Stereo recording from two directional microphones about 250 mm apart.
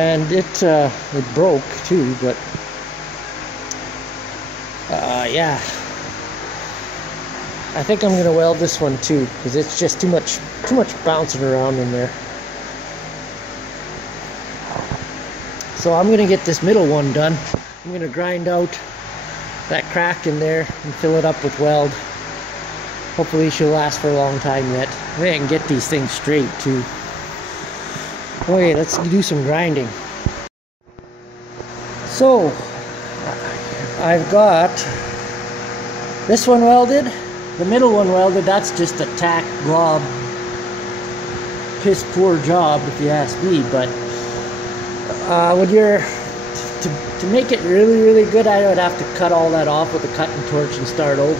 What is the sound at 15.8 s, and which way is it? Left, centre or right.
Speech, centre.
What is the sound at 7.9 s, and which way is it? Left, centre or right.
Speech, centre.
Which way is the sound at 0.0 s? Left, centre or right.
Centre.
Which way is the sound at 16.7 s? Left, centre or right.
Left.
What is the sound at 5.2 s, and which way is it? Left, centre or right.
Speech, centre.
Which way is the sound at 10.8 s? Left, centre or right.
Centre.